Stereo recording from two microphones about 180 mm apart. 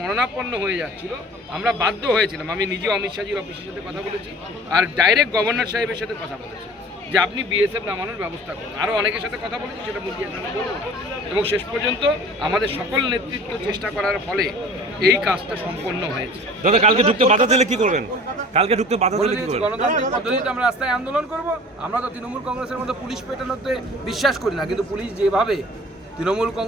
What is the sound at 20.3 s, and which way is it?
A man's voice, 5° right (ahead or behind).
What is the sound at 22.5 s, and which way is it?
A man's voice, 5° right (ahead or behind).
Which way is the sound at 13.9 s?
5° left (ahead or behind).